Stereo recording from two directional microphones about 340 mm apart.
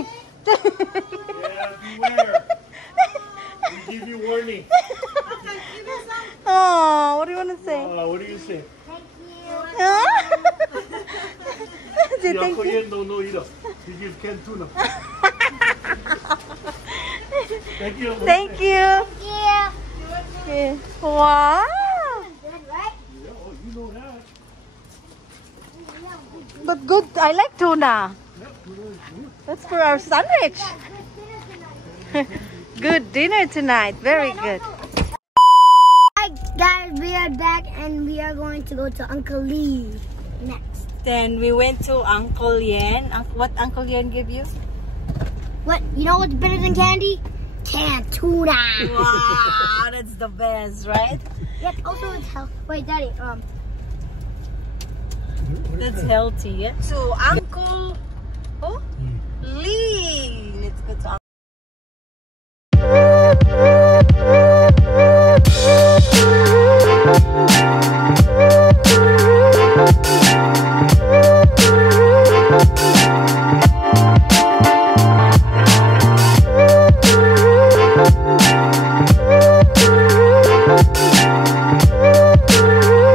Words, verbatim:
Yeah, beware. We give you warning. Oh, what do you want to say? Oh, what do you say? Thank you. Say thank you. Yen don't know either. We give Ken tuna. Thank you. Thank you. Yeah. Wow. Good, right? Yeah, oh, you know that. But good, I like tuna. Yeah, tuna is good. That's for our sandwich. Good dinner tonight. Very good. Hi guys, we are back and we are going to go to Uncle Lee next. Then we went to Uncle Yen. What Uncle Yen give you? What? You know what's better than candy? Canned tuna. Wow, that's the best, right? Yep. Also, it's healthy. Wait, Daddy. Um. That's healthy, yeah. So Uncle, oh, Lee. Let's go to Uncle.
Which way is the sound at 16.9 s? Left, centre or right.
Centre.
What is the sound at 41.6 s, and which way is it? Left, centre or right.
Speech, centre.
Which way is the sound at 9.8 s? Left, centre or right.
Centre.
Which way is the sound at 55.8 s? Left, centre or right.
Centre.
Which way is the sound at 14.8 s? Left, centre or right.
Centre.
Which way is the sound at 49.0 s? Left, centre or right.
Centre.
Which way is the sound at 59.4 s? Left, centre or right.
Centre.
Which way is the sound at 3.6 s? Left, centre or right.
Centre.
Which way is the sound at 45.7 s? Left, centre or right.
Centre.